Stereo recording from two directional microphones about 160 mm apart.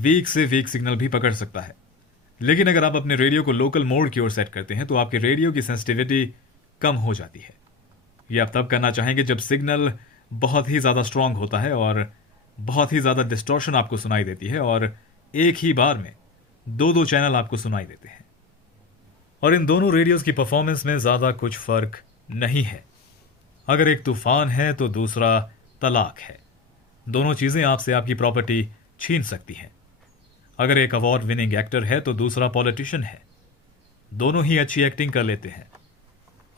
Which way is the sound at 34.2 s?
60° left (ahead or behind).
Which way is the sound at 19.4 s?
65° left (ahead or behind).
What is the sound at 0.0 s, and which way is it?
A man's voice, 55° left (ahead or behind).